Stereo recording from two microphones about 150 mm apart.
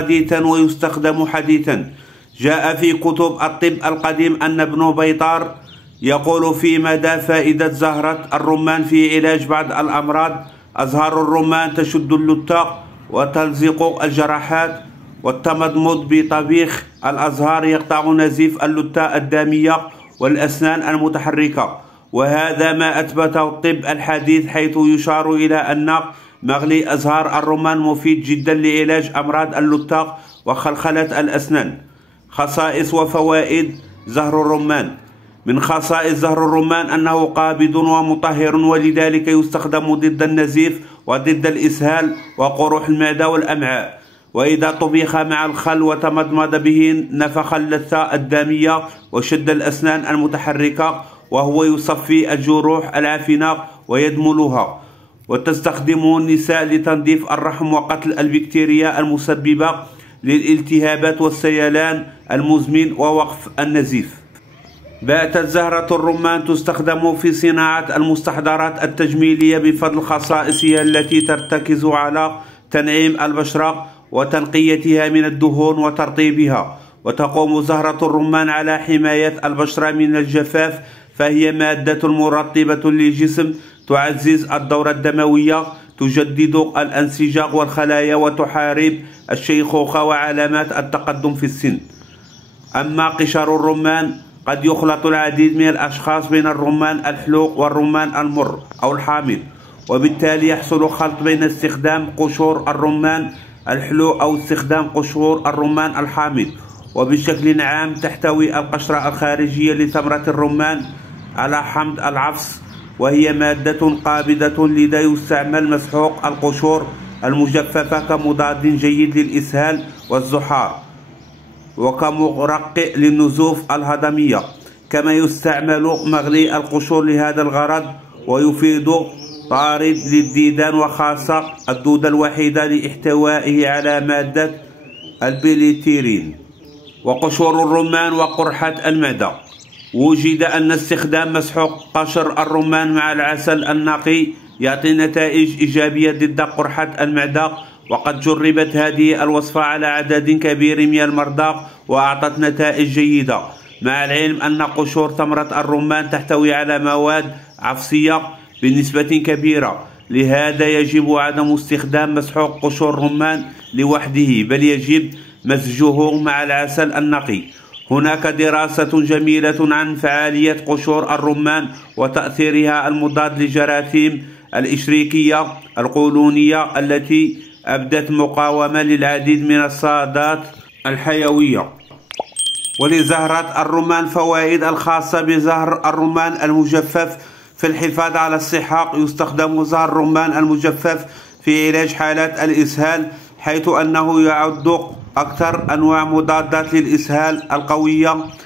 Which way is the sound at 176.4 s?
10° left (ahead or behind).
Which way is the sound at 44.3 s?
5° left (ahead or behind).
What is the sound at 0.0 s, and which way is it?
A man's voice, centre (ahead or behind).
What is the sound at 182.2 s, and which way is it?
A man's voice, centre (ahead or behind).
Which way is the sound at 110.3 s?
15° left (ahead or behind).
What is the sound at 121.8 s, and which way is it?
A man's voice, 15° left (ahead or behind).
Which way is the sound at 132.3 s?
15° left (ahead or behind).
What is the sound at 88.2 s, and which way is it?
A man's voice, 10° left (ahead or behind).